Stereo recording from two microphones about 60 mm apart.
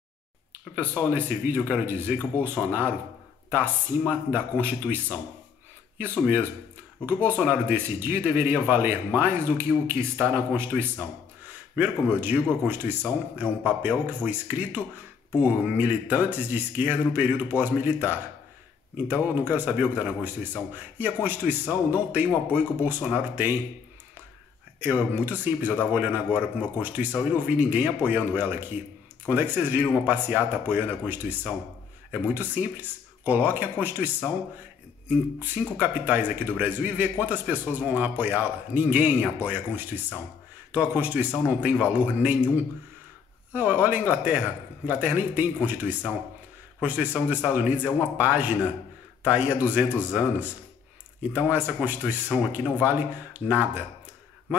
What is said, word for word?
Oi, pessoal, nesse vídeo eu quero dizer que o Bolsonaro está acima da Constituição. Isso mesmo. O que o Bolsonaro decidir deveria valer mais do que o que está na Constituição. Primeiro, como eu digo, a Constituição é um papel que foi escrito por militantes de esquerda no período pós-militar. Então eu não quero saber o que está na Constituição. E a Constituição não tem o apoio que o Bolsonaro tem. É muito simples, eu estava olhando agora para uma Constituição e não vi ninguém apoiando ela aqui. Quando é que vocês viram uma passeata apoiando a Constituição? É muito simples. Coloquem a Constituição em cinco capitais aqui do Brasil e vê quantas pessoas vão lá apoiá-la. Ninguém apoia a Constituição. Então a Constituição não tem valor nenhum. Olha a Inglaterra. A Inglaterra nem tem Constituição. A Constituição dos Estados Unidos é uma página. Está aí há duzentos anos. Então essa Constituição aqui não vale nada.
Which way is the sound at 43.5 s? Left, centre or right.
Right.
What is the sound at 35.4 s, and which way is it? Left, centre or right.
Speech, right.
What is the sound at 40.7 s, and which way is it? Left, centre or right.
A man's voice, right.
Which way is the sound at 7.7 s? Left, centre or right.
Right.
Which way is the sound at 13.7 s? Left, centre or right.
Right.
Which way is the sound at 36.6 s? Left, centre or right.
Right.